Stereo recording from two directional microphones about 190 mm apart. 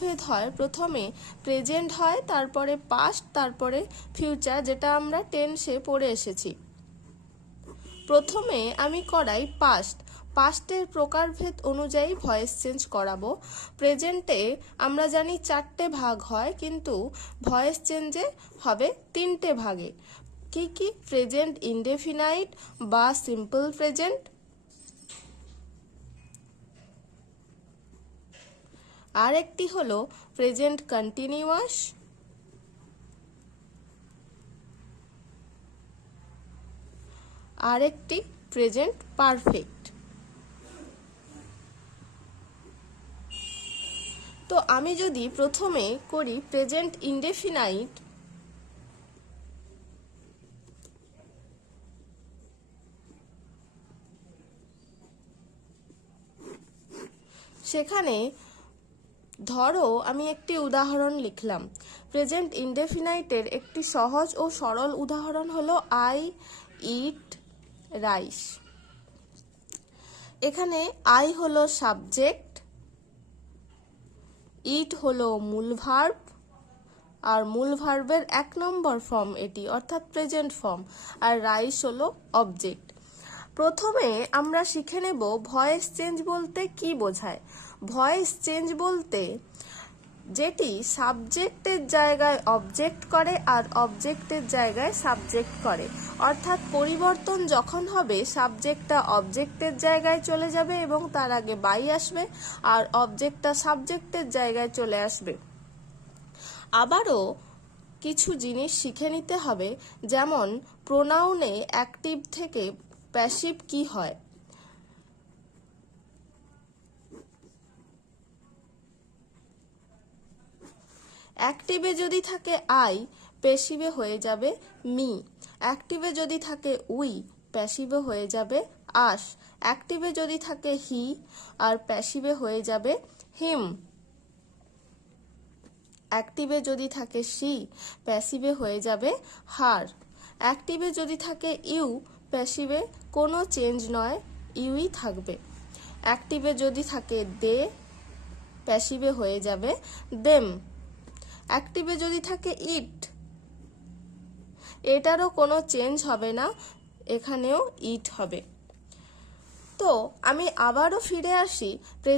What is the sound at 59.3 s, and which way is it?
A woman's voice, 30° left (ahead or behind).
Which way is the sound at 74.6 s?
20° left (ahead or behind).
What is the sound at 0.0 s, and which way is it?
A woman's voice, 25° left (ahead or behind).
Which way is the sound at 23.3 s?
25° left (ahead or behind).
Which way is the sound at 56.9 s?
25° left (ahead or behind).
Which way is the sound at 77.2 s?
20° left (ahead or behind).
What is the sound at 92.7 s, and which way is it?
A woman's voice, 15° left (ahead or behind).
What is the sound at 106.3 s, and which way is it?
A woman's voice, 20° left (ahead or behind).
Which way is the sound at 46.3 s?
15° left (ahead or behind).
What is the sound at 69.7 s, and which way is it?
A woman's voice, 20° left (ahead or behind).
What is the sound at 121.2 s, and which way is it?
A woman's voice, 20° left (ahead or behind).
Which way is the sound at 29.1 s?
25° left (ahead or behind).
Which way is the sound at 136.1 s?
20° left (ahead or behind).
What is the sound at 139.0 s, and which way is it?
A woman's voice, 20° left (ahead or behind).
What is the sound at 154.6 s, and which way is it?
A woman's voice, 20° left (ahead or behind).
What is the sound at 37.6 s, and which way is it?
A woman's voice, 25° left (ahead or behind).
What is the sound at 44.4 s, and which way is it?
A woman's voice, 30° left (ahead or behind).